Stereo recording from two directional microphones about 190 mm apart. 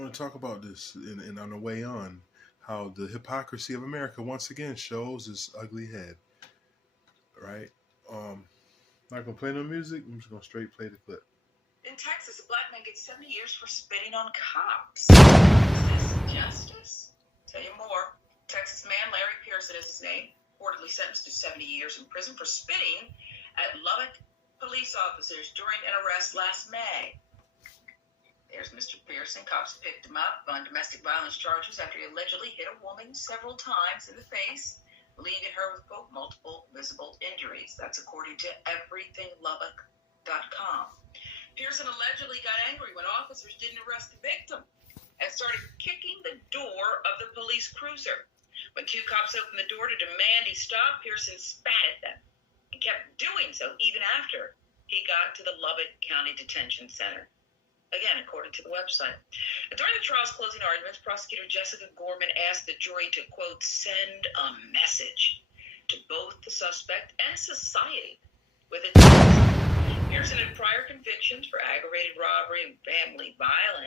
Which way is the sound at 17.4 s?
30° left (ahead or behind).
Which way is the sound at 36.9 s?
20° left (ahead or behind).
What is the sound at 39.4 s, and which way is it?
Speech, 20° left (ahead or behind).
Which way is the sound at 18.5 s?
30° left (ahead or behind).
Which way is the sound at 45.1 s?
75° left (ahead or behind).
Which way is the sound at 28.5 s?
25° left (ahead or behind).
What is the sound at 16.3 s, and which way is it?
Speech, 25° left (ahead or behind).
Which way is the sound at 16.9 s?
10° left (ahead or behind).